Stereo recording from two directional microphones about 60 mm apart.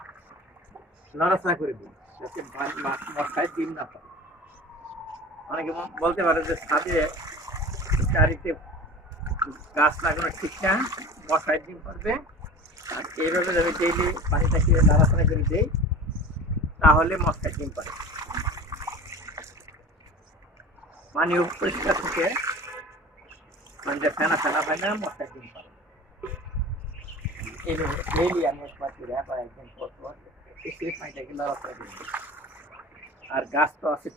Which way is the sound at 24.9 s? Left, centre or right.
Right.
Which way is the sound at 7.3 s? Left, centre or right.
Right.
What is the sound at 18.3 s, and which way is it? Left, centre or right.
Water, right.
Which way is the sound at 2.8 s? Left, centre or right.
Right.